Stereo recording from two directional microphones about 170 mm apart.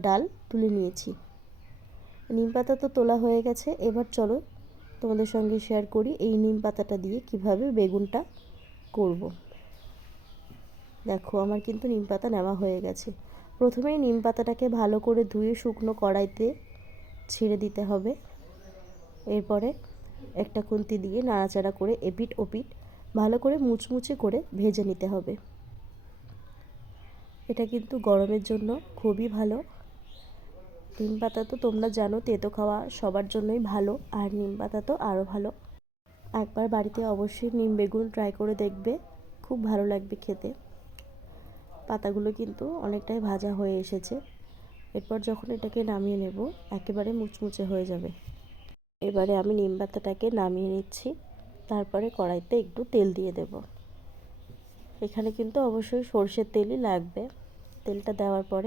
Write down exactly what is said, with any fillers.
ডাল তুলে নিয়েছি। নিম পাতা তো তোলা হয়ে গেছে। এবার চলো তোমাদের সঙ্গে শেয়ার করি এই নিম পাতাটা দিয়ে কিভাবে বেগুনটা করব। দেখো আমার কিন্তু নিম পাতা নেওয়া হয়ে গেছে। প্রথমেই নিম পাতাটাকে ভালো করে ধুয়ে শুকনো কড়াইতে ছেড়ে দিতে হবে। এরপরে একটা খুন্তি দিয়ে নাড়াচাড়া করে এপিট ওপিট ভালো করে মুচমুচে করে ভেজে নিতে হবে। এটা কিন্তু গরমের জন্য খুবই ভালো। নিম পাতা তো তোমরা জানো তেতো খাওয়া সবার জন্যই ভালো, আর নিম পাতা তো আরও ভালো। একবার বাড়িতে অবশ্যই নিম বেগুন ট্রাই করে দেখবে, খুব ভালো লাগবে খেতে। পাতাগুলো কিন্তু অনেকটাই ভাজা হয়ে এসেছে। এরপর যখন এটাকে নামিয়ে নেব একেবারে মুচমুচে হয়ে যাবে। এবারে আমি নিম পাতাটাকে নামিয়ে নিচ্ছি। তারপরে কড়াইতে একটু তেল দিয়ে দেব। এখানে কিন্তু অবশ্যই সরষের তেলই লাগবে। তেলটা দেওয়ার পরে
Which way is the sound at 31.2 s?
15° right (ahead or behind).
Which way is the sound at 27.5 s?
15° right (ahead or behind).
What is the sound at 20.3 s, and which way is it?
A woman's voice, 15° right (ahead or behind).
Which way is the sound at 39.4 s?
15° right (ahead or behind).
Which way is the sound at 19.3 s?
15° right (ahead or behind).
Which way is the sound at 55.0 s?
15° right (ahead or behind).